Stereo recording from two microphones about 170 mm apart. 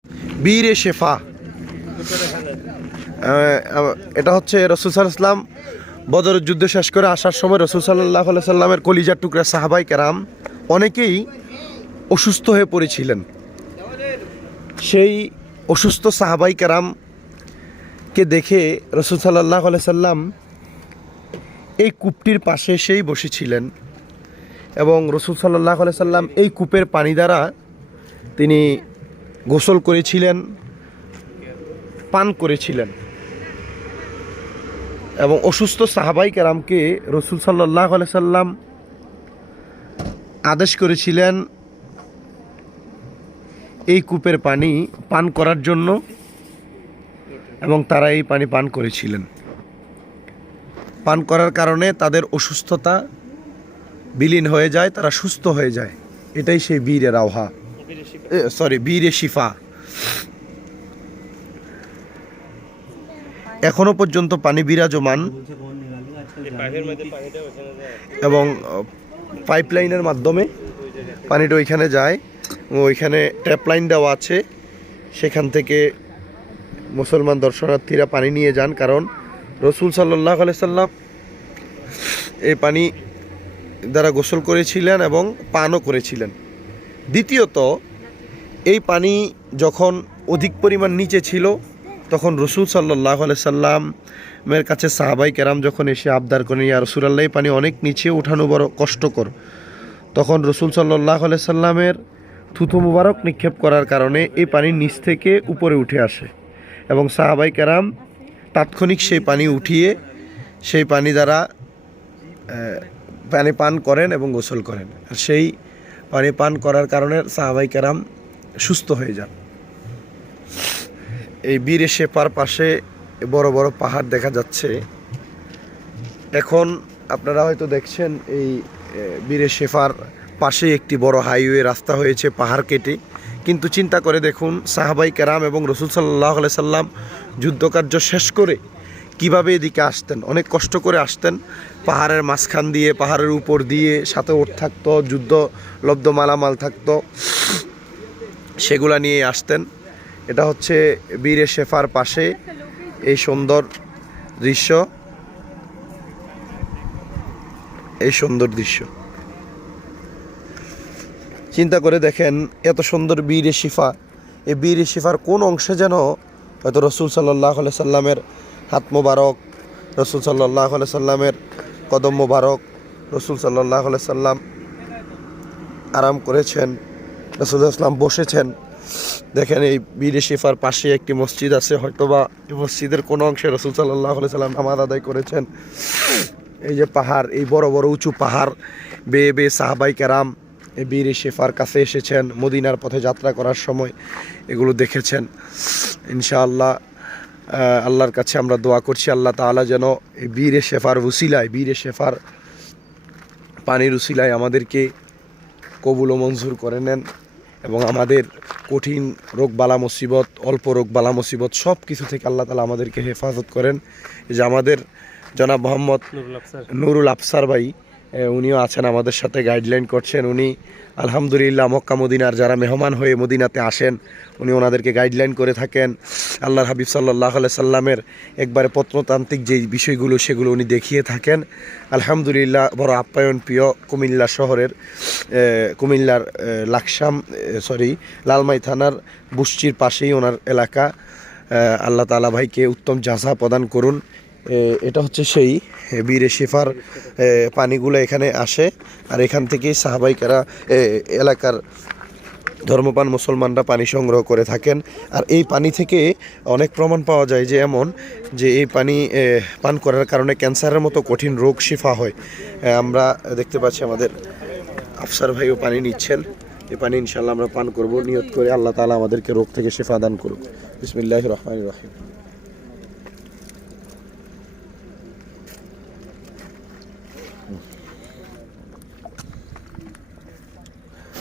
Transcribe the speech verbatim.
বীরে শেফা। এটা হচ্ছে রাসূল সাল্লাল্লাহু আলাইহি ওয়াসাল্লাম বদরের যুদ্ধ শেষ করে আসার সময় রাসূল সাল্লাল্লাহু আলাইহি ওয়াসাল্লামের কলিজার টুকরা সাহাবায়ে কেরাম অনেকেই অসুস্থ হয়ে পড়েছিলেন। সেই অসুস্থ সাহাবায়ে কেরামকে দেখে রাসূল সাল্লাল্লাহু আলাইহি ওয়াসাল্লাম এই কূপটির পাশে সেই বসেছিলেন এবং রাসূল সাল্লাল্লাহু আলাইহি ওয়াসাল্লাম এই কূপের পানি দ্বারা তিনি গোসল করেছিলেন, পান করেছিলেন এবং অসুস্থ সাহাবায়ে কেরামকে রাসূল সাল্লাল্লাহু আলাইহি ওয়াসাল্লাম আদেশ করেছিলেন এই কূপের পানি পান করার জন্য এবং তারা এই পানি পান করেছিলেন। পান করার কারণে তাদের অসুস্থতা বিলীন হয়ে যায়, তারা সুস্থ হয়ে যায়। এটাই সেই বীরে রাওহা, সরি বীরে শিফা। এখনো পর্যন্ত পানি বিরাজমান এবং পাইপলাইনের মাধ্যমে পানিটা ওইখানে যায়, ওইখানে ট্যাপ লাইন দেওয়া আছে, সেখান থেকে মুসলমান দর্শনার্থীরা পানি নিয়ে যান। কারণ রাসূল সাল্লাল্লাহু আলাইহি ওয়াসাল্লাম এই পানি দ্বারা গোসল করেছিলেন এবং পানও করেছিলেন। দ্বিতীয়ত, এই পানি যখন অধিক পরিমাণ নিচে ছিল তখন রাসূল সাল্লাল্লাহু আলাইহি সাল্লামের কাছে সাহাবায়ে কেরাম যখন এসে আবদার করেন, ইয়া রাসূলুল্লাহ এই পানি অনেক নিচে উঠানো বড় কষ্টকর, তখন রাসূল সাল্লাল্লাহু আলাইহি সাল্লামের থুথু মুবারক নিক্ষেপ করার কারণে এই পানি নিচ থেকে উপরে উঠে আসে এবং সাহাবায়ে কেরাম তাৎক্ষণিক সেই পানি উঠিয়ে সেই পানি দ্বারা পানি পান করেন এবং গোসল করেন। আর সেই পানি পান করার কারণে সাহাবায়ে কেরাম সুস্থ হয়ে যান। এই বীরে শেফার পাশে বড় বড় পাহাড় দেখা যাচ্ছে। এখন আপনারা হয়তো দেখছেন এই বীরে শেফার পাশে একটি বড় হাইওয়ে রাস্তা হয়েছে পাহাড় কেটে, কিন্তু চিন্তা করে দেখুন সাহাবায়ে কেরাম এবং রাসূল সাল্লাল্লাহু আলাইহি সাল্লাম যুদ্ধকার্য শেষ করে কিভাবে এদিকে আসতেন। অনেক কষ্ট করে আসতেন, পাহাড়ের মাঝখান দিয়ে, পাহাড়ের উপর দিয়ে, সাথে ওঠ থাকতো, যুদ্ধলব্ধ মালামাল থাকতো, সেগুলা নিয়ে আসতেন। এটা হচ্ছে বীরে শেফার পাশে এই সুন্দর দৃশ্য, এই সুন্দর দৃশ্য চিন্তা করে দেখেন। এত সুন্দর বীরে শিফা, এই বীরে শিফার কোন অংশে যেন হয়তো রাসূল সাল্লাল্লাহু আলাইহি সাল্লামের হাত মোবারক, রাসূল সাল্লাল্লাহু আলাইহি সাল্লামের কদম মোবারক, রাসূল সাল্লাল্লাহু আলাইহি সাল্লাম আরাম করেছেন, রাসূল সাল্লাম বসেছেন। দেখেন এই বীরে শিফার পাশে একটি মসজিদ আছে, হয়তোবা এই মসজিদের কোনো অংশে রাসূল সাল্লাল্লাহু আলাইহি সাল্লাম নামাজ আদায় করেছেন। এই যে পাহাড়, এই বড় বড় উঁচু পাহাড় বেয়ে বেয়ে সাহাবায়ে কেরাম এই বীরে শেফার কাছে এসেছেন, মদিনার পথে যাত্রা করার সময় এগুলো দেখেছেন। ইনশাআল্লাহ আল্লাহর কাছে আমরা দোয়া করছি আল্লাহ তাআলা যেন এই বীরে শেফার উসিলায়, বীরে শেফার পানির উসিলায় আমাদেরকে কবুল ও মঞ্জুর করে নেন এবং আমাদের কঠিন রোগ বালা মুসিবত, অল্প রোগ বালা মুসিবত সব কিছু থেকে আল্লাহ তাআলা আমাদেরকে হেফাজত করেন। এই যে আমাদের জনাব মোহাম্মদ নুরুল আফসার ভাই, উনিও আছেন আমাদের সাথে, গাইডলাইন করছেন। উনি আলহামদুলিল্লাহ মক্কা মদিনার যারা মেহমান হয়ে মদিনাতে আসেন উনি ওনাদেরকে গাইডলাইন করে থাকেন। আল্লাহর হাবিব সাল্লাল্লাহু আলাইহি সাল্লামের একবারে প্রত্নতান্ত্রিক যেই বিষয়গুলো সেগুলো উনি দেখিয়ে থাকেন। আলহামদুলিল্লাহ বড় আপ্যায়ন প্রিয় কুমিল্লা শহরের, কুমিল্লার লাকসাম সরি লালমাই থানার বুশচির পাশেই ওনার এলাকা। আল্লাহ তাআলা ভাইকে উত্তম জাযা প্রদান করুন। এটা হচ্ছে সেই বীরে শেফার পানিগুলো এখানে আসে, আর এখান থেকেই সাহাবায়ে কেরাম এলাকার ধর্মপান মুসলমানরা পানি সংগ্রহ করে থাকেন। আর এই পানি থেকে অনেক প্রমাণ পাওয়া যায় যে এমন যে এই পানি পান করার কারণে ক্যান্সারের মতো কঠিন রোগ শিফা হয়। আমরা দেখতে পাচ্ছি আমাদের আফসার ভাইও পানি নিচ্ছেন। এই পানি ইনশাআল্লাহ আমরা পান করব নিয়ত করে। আল্লাহ তাআলা আমাদেরকে রোগ থেকে শিফা দান করুন। বিসমিল্লাহির রহমানির রহিম।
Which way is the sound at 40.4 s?
10° left (ahead or behind).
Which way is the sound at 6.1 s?
10° right (ahead or behind).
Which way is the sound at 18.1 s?
20° left (ahead or behind).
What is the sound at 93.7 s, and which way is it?
Speech, centre (ahead or behind).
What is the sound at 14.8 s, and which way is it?
Speech, 45° left (ahead or behind).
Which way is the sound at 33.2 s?
55° right (ahead or behind).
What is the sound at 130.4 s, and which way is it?
Speech, 10° left (ahead or behind).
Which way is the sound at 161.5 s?
30° left (ahead or behind).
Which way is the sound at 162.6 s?
20° left (ahead or behind).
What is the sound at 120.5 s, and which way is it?
Snort, 10° left (ahead or behind).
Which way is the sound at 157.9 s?
20° left (ahead or behind).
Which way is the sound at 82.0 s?
5° left (ahead or behind).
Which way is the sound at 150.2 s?
25° left (ahead or behind).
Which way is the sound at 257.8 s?
Centre (ahead or behind).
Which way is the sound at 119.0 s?
10° left (ahead or behind).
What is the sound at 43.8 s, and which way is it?
Speech, 10° left (ahead or behind).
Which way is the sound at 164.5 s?
20° left (ahead or behind).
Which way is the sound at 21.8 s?
85° left.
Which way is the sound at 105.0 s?
5° left (ahead or behind).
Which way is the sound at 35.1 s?
Centre (ahead or behind).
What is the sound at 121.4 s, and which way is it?
Speech, centre (ahead or behind).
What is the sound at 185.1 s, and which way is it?
Speech, 20° left (ahead or behind).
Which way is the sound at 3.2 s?
15° left (ahead or behind).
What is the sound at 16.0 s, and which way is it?
Speech, 20° left (ahead or behind).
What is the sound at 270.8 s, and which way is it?
Speech, 30° right (ahead or behind).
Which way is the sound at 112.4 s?
15° left (ahead or behind).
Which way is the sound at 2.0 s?
15° left (ahead or behind).